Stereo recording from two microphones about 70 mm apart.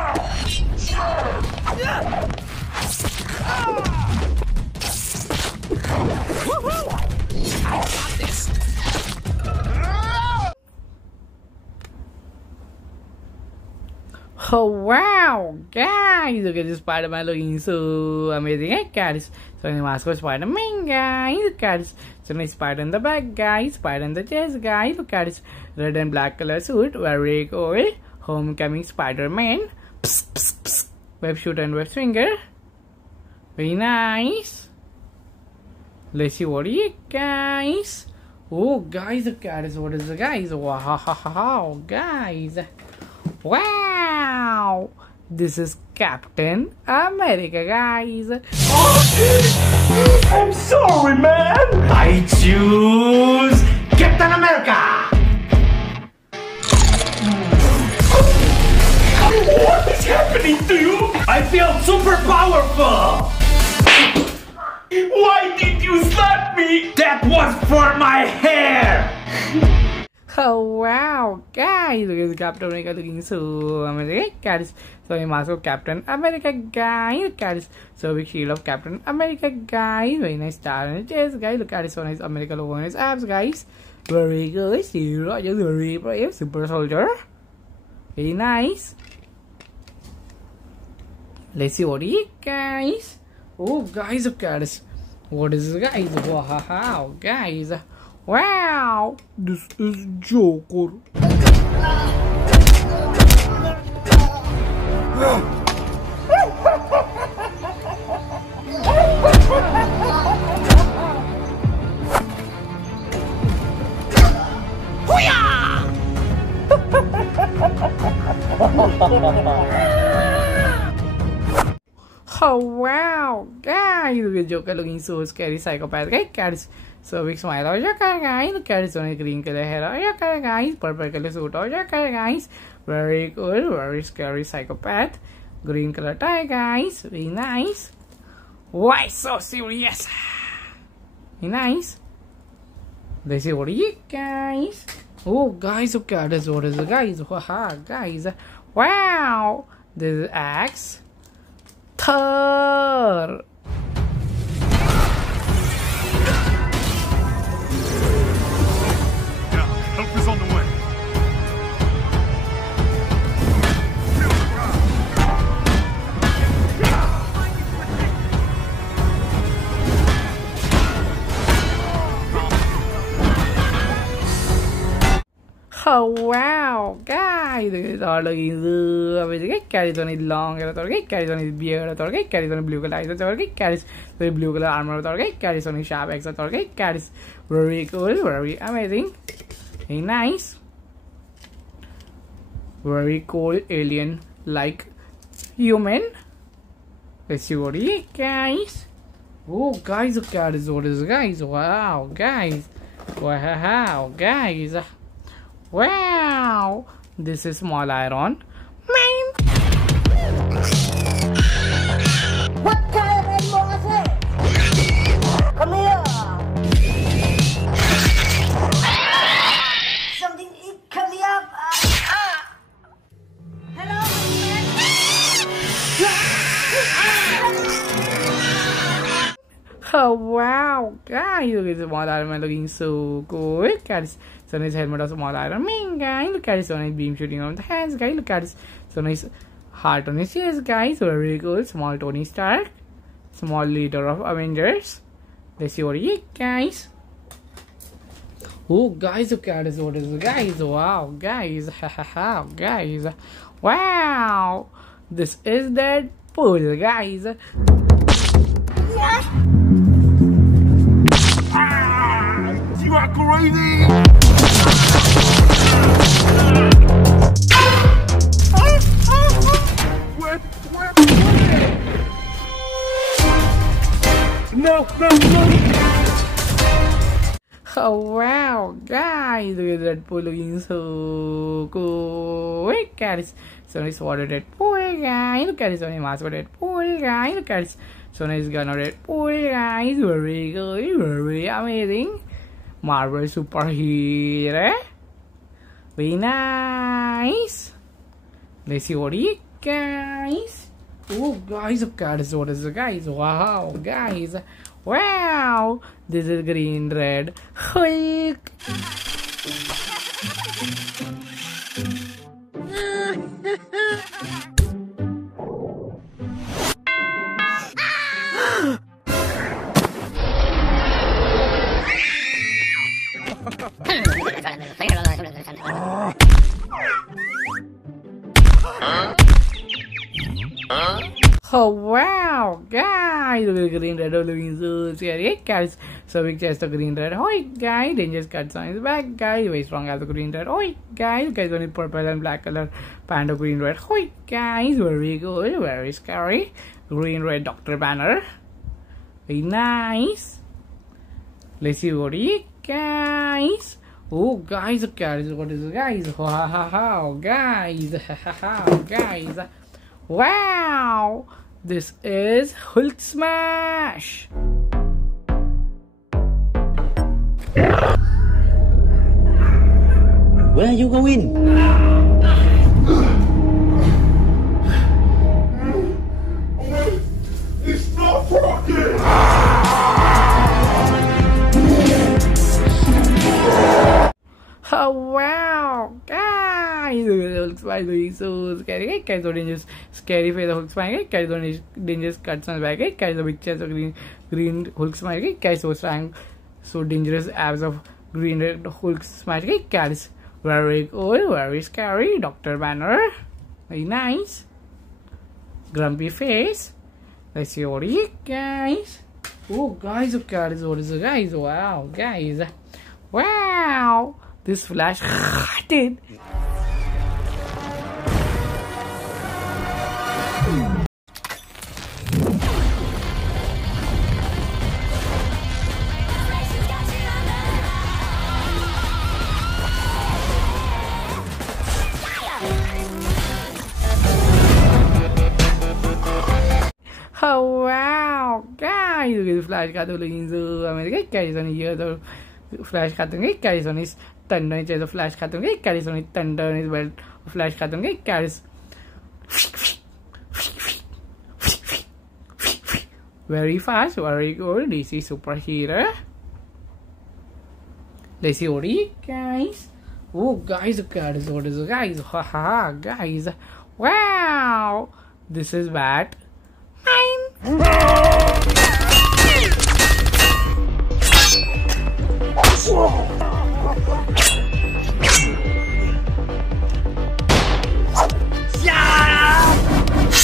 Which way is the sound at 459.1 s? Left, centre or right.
Right.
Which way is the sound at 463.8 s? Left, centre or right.
Left.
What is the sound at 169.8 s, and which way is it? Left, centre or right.
Music, centre.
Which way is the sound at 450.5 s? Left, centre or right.
Left.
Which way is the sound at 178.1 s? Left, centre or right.
Left.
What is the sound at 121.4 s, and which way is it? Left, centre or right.
Music, centre.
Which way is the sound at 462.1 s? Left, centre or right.
Left.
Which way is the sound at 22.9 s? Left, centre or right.
Left.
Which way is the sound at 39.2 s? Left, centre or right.
Right.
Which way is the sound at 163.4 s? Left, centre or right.
Centre.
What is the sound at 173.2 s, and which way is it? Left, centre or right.
Music, centre.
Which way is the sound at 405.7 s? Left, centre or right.
Left.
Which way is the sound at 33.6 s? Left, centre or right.
Left.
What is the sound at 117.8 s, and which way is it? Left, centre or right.
Music, right.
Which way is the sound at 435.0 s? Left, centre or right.
Centre.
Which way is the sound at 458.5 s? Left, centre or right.
Centre.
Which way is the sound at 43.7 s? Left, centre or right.
Left.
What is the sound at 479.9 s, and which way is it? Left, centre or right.
Rub, centre.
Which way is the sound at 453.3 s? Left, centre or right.
Left.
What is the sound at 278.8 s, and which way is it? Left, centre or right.
Speech, left.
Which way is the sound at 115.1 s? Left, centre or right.
Centre.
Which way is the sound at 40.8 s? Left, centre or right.
Left.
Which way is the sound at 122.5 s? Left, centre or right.
Left.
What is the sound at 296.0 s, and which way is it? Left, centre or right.
Speech, left.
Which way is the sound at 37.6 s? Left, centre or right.
Centre.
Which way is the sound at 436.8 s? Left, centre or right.
Left.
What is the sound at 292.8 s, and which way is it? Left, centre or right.
Speech, left.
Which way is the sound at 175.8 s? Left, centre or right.
Left.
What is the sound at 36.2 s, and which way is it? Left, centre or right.
Speech, left.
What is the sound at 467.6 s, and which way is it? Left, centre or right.
Music, centre.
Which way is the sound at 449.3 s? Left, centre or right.
Left.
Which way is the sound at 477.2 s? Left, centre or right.
Centre.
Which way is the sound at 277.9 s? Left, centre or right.
Left.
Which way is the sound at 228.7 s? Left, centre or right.
Centre.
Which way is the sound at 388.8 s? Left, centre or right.
Left.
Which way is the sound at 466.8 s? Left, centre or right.
Left.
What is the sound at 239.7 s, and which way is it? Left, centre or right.
Speech, left.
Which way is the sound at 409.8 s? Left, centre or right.
Right.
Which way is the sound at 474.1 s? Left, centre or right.
Centre.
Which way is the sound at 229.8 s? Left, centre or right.
Left.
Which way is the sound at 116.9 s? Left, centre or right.
Right.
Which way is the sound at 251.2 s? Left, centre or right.
Left.